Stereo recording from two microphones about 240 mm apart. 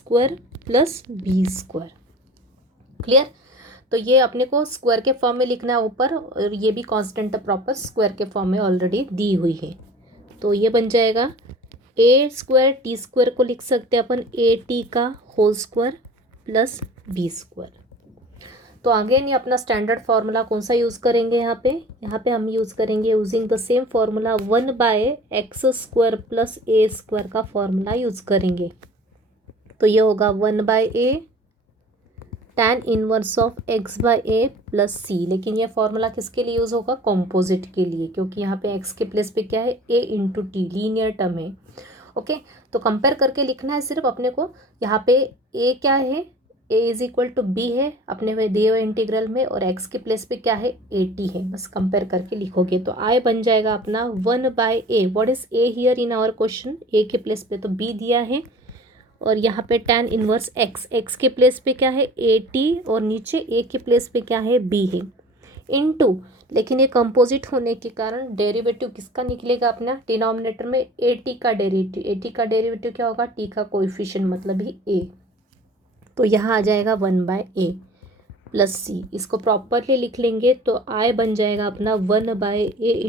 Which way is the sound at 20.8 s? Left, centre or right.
Centre.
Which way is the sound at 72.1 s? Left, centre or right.
Centre.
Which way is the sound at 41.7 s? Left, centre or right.
Centre.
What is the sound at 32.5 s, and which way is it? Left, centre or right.
A woman's voice, centre.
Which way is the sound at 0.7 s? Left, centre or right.
Centre.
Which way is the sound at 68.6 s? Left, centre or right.
Right.